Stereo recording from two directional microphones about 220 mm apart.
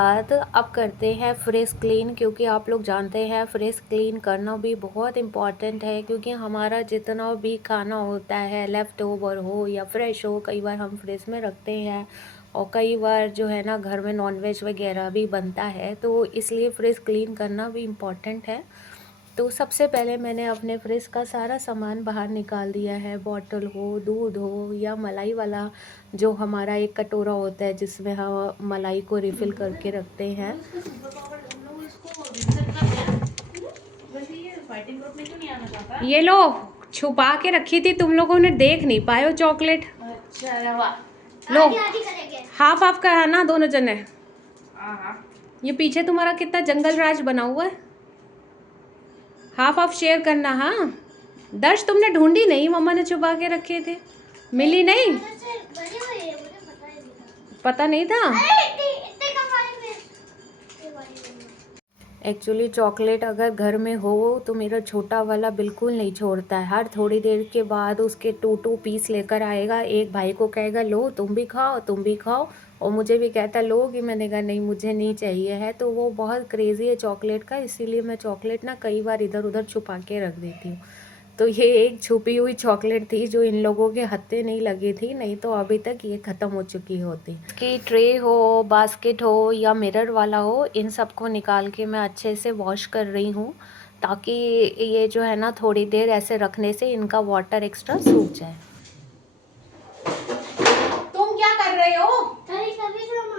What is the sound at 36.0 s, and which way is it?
A woman's voice, 5° right (ahead or behind).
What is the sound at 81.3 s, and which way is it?
A woman's voice, 10° left (ahead or behind).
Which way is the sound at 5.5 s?
10° left (ahead or behind).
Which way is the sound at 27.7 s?
10° left (ahead or behind).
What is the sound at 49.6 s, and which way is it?
A woman's voice, centre (ahead or behind).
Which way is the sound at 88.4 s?
30° left (ahead or behind).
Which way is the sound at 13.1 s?
10° left (ahead or behind).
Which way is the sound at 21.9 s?
15° left (ahead or behind).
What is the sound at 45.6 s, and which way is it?
A woman's voice, 5° right (ahead or behind).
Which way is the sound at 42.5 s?
5° right (ahead or behind).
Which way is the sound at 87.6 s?
5° left (ahead or behind).